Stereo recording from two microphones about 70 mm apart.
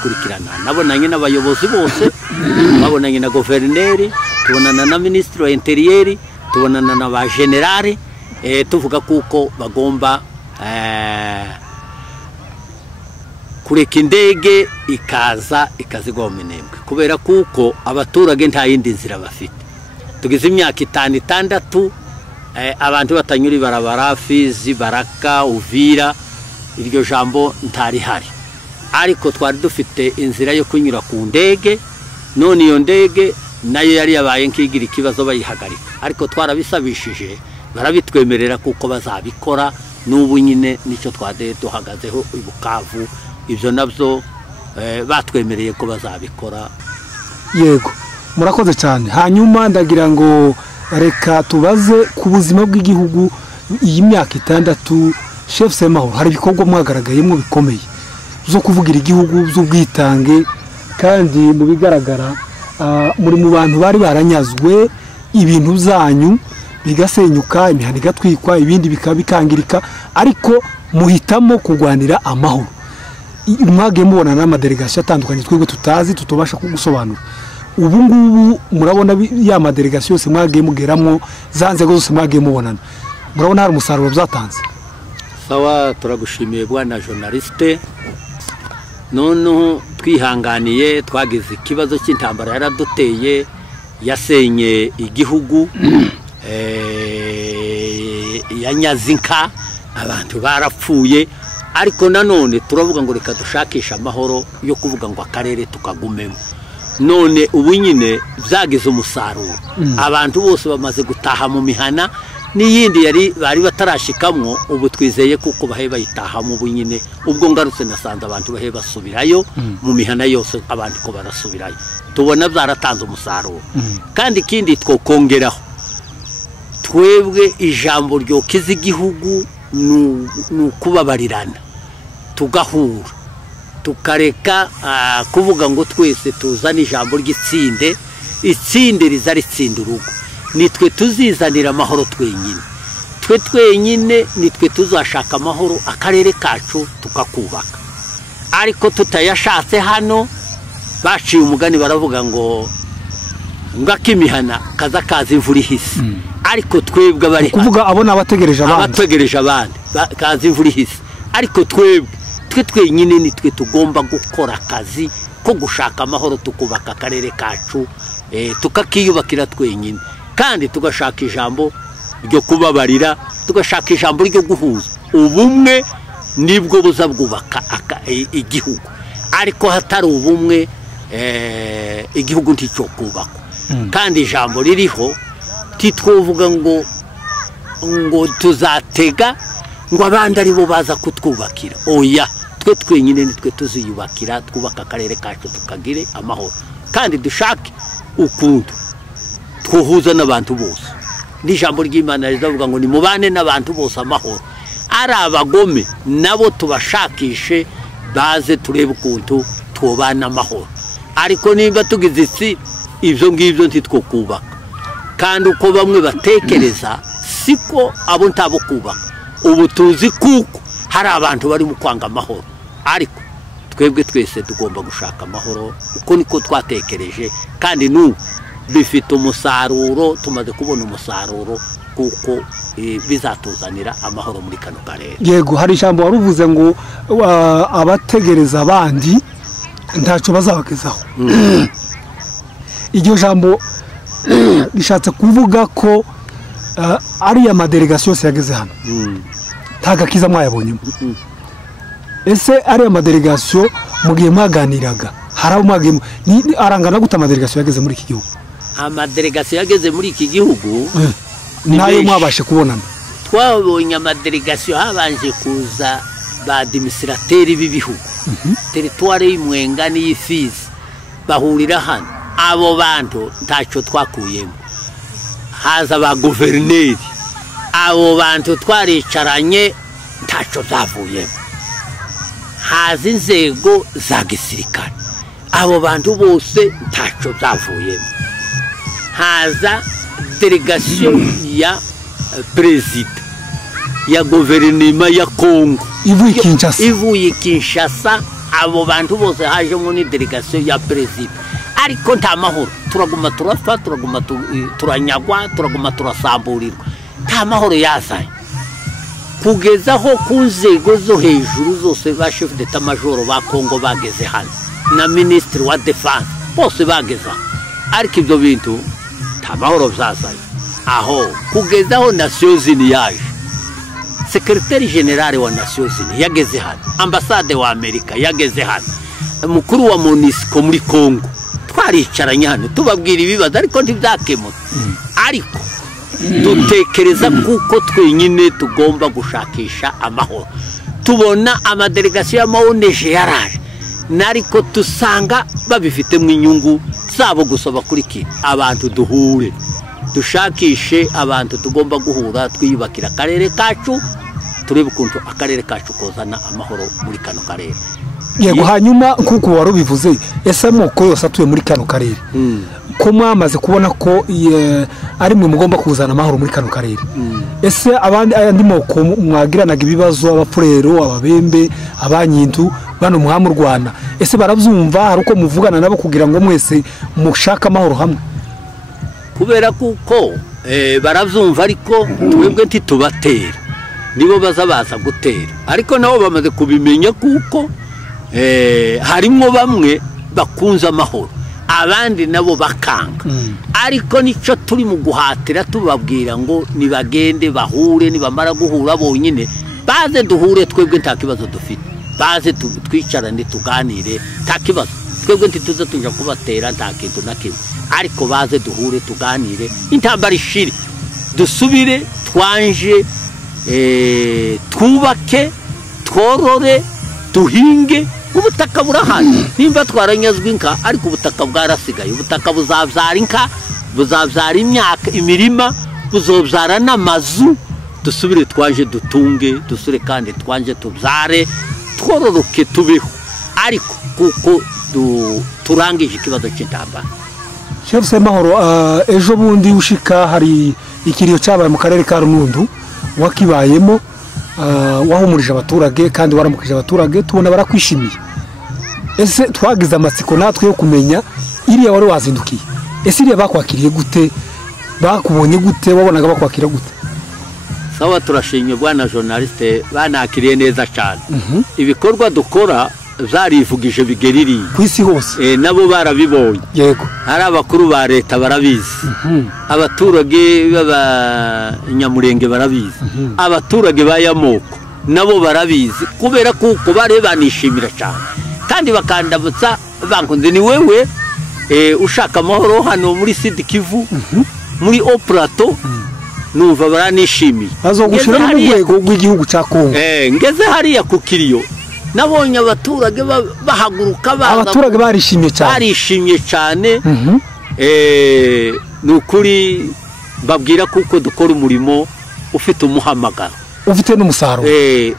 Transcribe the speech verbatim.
kurikirana nabonanye n'abayobozi bose babonanye na guverineri tubonana na ministre wa interieur tubonana na ba generale eh tuvuga kuko bagomba eh kureka indege ikaza ikazigomενembwe kubera kuko abaturage nta yindi nzira bafite tugize imyaka itanu itandatu eh abantu batanyuri barabara Fizi Baraka Uvira iryo jambo ntari hari ariko twari dufite inzira yo kunyura ku ndege none iyo ndege nayo yari yabaye nkigira ikibazo bayihagarika ariko twarabisabishije barabitwemerera kuko bazabikora n'ubu nyine nicyo twade duhagazeho ibukavu ibyo nabyo eh, batwemereye ko bazabikora yego murakoze cyane hanyuma ndagira ngo reka tubaze ku buzima bw'igihugu iyi myaka itandatu chef Semahoro hari bikorwa mwagaragayemo bikomeye zo kuvugira igihugu z'ubwitange kandi mu bigaragara uh, muri mu bantu bari baranyazwe ibintu zanyu bigasenyuka imihanda igatwikwa ibindi bikabikangirika ariko muhitamo kugwanira amahoro mwage mubona n'amadelegation atandukanye twebwe tutazi tutobasha kugusobanura ubu ngubu murabona ya madelegation yose mwage mugeramo zanze zose mwage mubonana murabona hari umusaruro byatanze sawa turagushimiye bwana journaliste nono twihanganiye twagize ikibazo cy'intambara yaraduteye yasenye igihugu eh yanyazinka abantu barapfuye ariko nanone turavuga ngo reka dushakisha amahoro yo kuvuga ngo akarere tukagumemo none ubu nyine byagize umusaruro mm. abantu bose bamaze gutaha mu mihana n'iyindi yari bari batarashikamwo ubu twizeye kuko bahe bayitaha mu bunyine ubwo ngarutse nasanze abantu bahe basubirayo mm. mu mihana yose abantu ko barasubirayo tubona byaratanze umusaruro mm. kandi kindi twokongeraho twebwe ijambo ryo kiza igihugu nukubabarirana tugahura tukareka uh, kuvuga ngo twese tuzana ijambo ry'itsinde itsinde rizari tsinda urugo nitwe tuzizanira amahoro twenyine twe twenyine nitwe tuzashaka amahoro akarere kacu tukakubaka ariko tutayashatse hano baciye umugani baravuga ngo ngakimihana kaza kaza imvura ihise mm. ariko twebwe bari kuvuga abona abategereje abandi abategereje abandi kaza imvura ihise ariko twebwe twe twenyine nitwe tugomba gukora akazi ko gushaka amahoro tukubaka akarere kacu eh tukakiyubakira twenyine kandi tugashaka ijambo ryo kubabarira tugashaka ijambo ryo guhuza ubumwe nibwo buzabwubaka igihugu ariko hatari ubumwe eh igihugu nticyo kubaka mm. kandi ijambo ririho titwovuga ngo ngo tuzatega ngo abandi ari bo baza kutwubakira oya twe twenyine nitwe tuziyubakira twubaka akarere kacu tukagire amahoro kandi dushake ukuntu twohuza n'abantu bose n'ijambo ry'Imana rizavuga ngo ni mubane n'abantu bose amahoro ari abagome nabo tubashakishe baze turebe ukuntu twobana amahoro ariko nimba tugize isi ibyo ngibyo ntitwokubaka kandi uko bamwe batekereza siko abo ntabo kubaka ubu tuzi kuko hari abantu bari mu kwanga amahoro ariko twebwe twese tugomba gushaka amahoro uko niko twatekereje kandi nu bifite umusaruro tumaze kubona umusaruro kuko e, bizatuzanira amahoro muri kano karere yego hari ijambo waruvuze ngo abategereza abandi ntaco bazabagezaho mm. iryo jambo bishatse kuvuga ko uh, ari ya madelegation yageze hano mm. tagakiza mwayabonye mm. ese ari ya madelegation mugiye mwaganiraga harabo mwagiye ni arangana guta madelegation yageze muri iki gihugu amadelegation yageze muri iki gihugu mm. nayo mwabashe kubonana twabonye amadelegation habanje kuza ba administrateurs b'ibihugu mm -hmm. territoire y'Imwenga n'Ifizi bahurira hano abo bantu ntacyo twakuyemo haza ba guverineri abo bantu twaricaranye ntacyo zavuyemo haza inzego za gisirikare abo bantu bose ntacyo zavuyemo haza delegation ya perezida ya guverinoma ya Kongo ivuye Kinshasa ivuye Kinshasa abo bantu bose haje muri delegation ya perezida ariko nta mahoro turaguma turafa turaguma turanyagwa turaguma turasamburirwa nta mahoro yazaye kugezaho ku nzego zo hejuru zose ba chef d'état major ba Kongo bageze hano na ministre wa defense bose bageza ariko ibyo bintu nta mahoro byazaye aho kugezaho Nations Unies yaje secrétaire général wa Nations Unies yageze hano ambassade wa Amerika yageze hano mukuru wa MONUSCO muri Kongo twaricaranye hano tubabwira ibibazo ariko ntibyakemutse ariko dutekereza kuko twenyine tugomba gushakisha amahoro tubona amadelegation ya maoneje yaraje nariko tusanga babifite mu inyungu zabo gusaba kuri ki abantu duhure dushakishe abantu tugomba guhura twiyubakira karere kacu turebe kuntu akarere kacu kozana amahoro muri kano karere yego hanyuma kuko waro bivuze ese moko yose atuye muri kano karere ko mwamaze kubona ko ari mwe mugomba kuzana amahoro muri kano karere ese abandi andi moko mwagiranaga ibibazo abapurero ababembe abanyintu bano muhamu Rwanda ese barabyumva hari uko muvugana nabo kugira ngo mwese mushaka amahoro hamwe kubera kuko eh baravyumva ariko twebwe ntitubatera nibo bazabaza gutera ariko nabo bamaze kubimenya kuko eh harimo bamwe bakunza amahoro abandi nabo bakanga ariko nico turi mu guhatira tubabwira ngo nibagende bahure nibamara guhura bonyine baze duhure twebwe nta kibazo dufite baze twicarane tuganire nta kibazo twebwe ntituza tuja kubatera nta kintu nakimwe ariko baze duhure tuganire intambara ishire dusubire twanje eh twubake tworore tuhinge ubutaka burahari nimba twaranyazwe inka ariko ubutaka bwarasigaye ubutaka buzavyara inka buzavyara imyaka imirima buzovyara n'amazu dusubire twanje dutunge dusure kandi twanje tubyare twororoke tubeho ariko kuko turangije ikibazo cy'intambara Chef Semahoro ejo bundi ushika hari ikiriyo cyabaye mu karere ka Runundu wakibayemo wahumurije abaturage kandi waramukije abaturage tubona barakwishimiye ese twagize amatsiko natwe yo kumenya iriya wari wazindukiye ese iriya bakwakiriye gute bakubonye gute wabonaga bakwakira gute sawa turashimye bwana journaliste banakiriye neza cyane ibikorwa dukora zarivugije bigeriri kwisi hose eh nabo barabibonye yego hari abakuru ba leta barabizi abaturage baba Nyamurenge barabizi abaturage bayamoko nabo barabizi kubera kuko bare banishimira cyane kandi bakandabutsa bankunze ni wewe eh ushaka amahoro hano muri Sud Kivu muri Haut Plateau numva baranishimiye bazogushira mu rwego rw'igihugu cya Kongo eh ngeze hariya ku kiriyo nabonye abaturage bahaguruka baza abaturage barishimye cyane barishimye cyane eh nukuri babwira kuko dukora umurimo ufite umuhamagaro ufite n'umusaruro eh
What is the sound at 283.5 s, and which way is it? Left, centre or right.
Speech, centre.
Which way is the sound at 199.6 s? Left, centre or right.
Centre.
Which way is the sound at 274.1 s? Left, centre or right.
Centre.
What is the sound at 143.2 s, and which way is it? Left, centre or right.
Speech, centre.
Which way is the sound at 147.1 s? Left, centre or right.
Centre.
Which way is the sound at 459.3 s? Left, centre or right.
Centre.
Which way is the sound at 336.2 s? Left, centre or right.
Centre.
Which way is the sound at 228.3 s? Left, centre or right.
Centre.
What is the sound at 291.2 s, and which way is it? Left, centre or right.
Speech, centre.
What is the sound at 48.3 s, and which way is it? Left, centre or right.
Speech, centre.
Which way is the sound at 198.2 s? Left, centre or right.
Centre.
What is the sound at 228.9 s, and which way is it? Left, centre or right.
Speech, centre.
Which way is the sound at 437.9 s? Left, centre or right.
Centre.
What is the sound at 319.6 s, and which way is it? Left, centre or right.
Speech, centre.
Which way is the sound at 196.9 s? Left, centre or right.
Centre.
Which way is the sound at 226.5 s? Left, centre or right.
Centre.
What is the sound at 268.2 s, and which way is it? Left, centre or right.
A man's voice, centre.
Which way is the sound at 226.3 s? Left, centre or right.
Centre.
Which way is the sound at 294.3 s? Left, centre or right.
Centre.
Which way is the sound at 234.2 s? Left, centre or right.
Centre.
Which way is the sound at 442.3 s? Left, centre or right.
Left.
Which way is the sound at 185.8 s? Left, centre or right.
Centre.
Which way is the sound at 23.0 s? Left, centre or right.
Centre.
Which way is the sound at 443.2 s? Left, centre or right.
Centre.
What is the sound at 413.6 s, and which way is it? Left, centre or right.
Speech, centre.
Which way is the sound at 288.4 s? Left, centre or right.
Centre.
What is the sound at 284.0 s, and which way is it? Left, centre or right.
A man's voice, centre.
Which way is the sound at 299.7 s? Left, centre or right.
Centre.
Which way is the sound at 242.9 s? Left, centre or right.
Centre.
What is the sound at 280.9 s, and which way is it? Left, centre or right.
Music, centre.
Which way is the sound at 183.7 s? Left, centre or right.
Centre.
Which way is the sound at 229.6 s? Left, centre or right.
Centre.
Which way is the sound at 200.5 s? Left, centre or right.
Centre.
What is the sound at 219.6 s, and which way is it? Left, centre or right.
Speech, centre.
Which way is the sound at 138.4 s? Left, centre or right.
Centre.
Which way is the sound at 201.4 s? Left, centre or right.
Centre.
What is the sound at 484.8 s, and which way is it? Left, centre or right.
A man's voice, centre.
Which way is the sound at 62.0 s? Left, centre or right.
Right.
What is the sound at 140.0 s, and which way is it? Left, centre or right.
Speech, centre.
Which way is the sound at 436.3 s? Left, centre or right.
Centre.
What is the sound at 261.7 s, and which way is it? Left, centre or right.
A man's voice, centre.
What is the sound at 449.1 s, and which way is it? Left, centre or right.
Speech, centre.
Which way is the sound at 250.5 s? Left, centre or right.
Left.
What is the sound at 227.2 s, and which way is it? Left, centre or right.
Speech, centre.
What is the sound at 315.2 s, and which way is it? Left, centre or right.
Speech, centre.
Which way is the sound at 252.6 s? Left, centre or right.
Centre.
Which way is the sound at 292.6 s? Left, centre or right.
Centre.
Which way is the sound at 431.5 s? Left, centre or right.
Centre.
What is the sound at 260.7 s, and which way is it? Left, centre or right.
Speech, left.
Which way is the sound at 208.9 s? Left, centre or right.
Centre.